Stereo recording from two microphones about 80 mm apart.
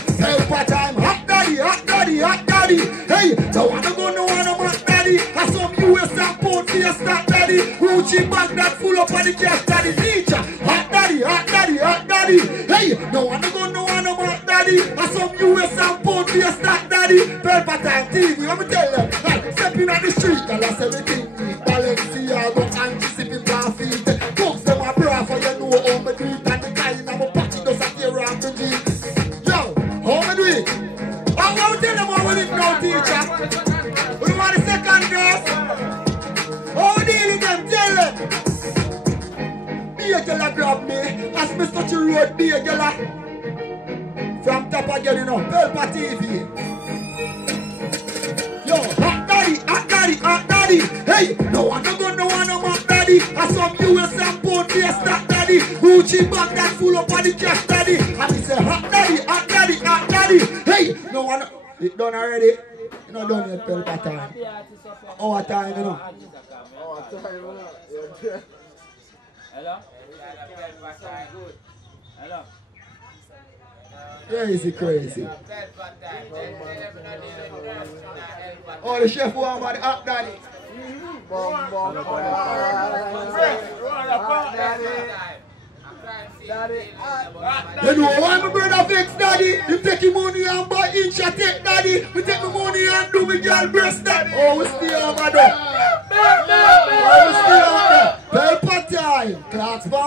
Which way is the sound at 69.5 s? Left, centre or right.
Left.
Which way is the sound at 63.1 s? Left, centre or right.
Right.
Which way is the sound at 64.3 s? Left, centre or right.
Left.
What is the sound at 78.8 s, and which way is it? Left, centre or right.
Speech, right.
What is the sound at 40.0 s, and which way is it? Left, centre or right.
Music, right.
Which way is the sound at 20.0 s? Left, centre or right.
Right.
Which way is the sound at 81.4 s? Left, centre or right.
Left.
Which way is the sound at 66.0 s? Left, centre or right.
Left.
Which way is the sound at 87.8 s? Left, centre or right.
Right.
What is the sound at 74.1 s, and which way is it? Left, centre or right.
Speech, right.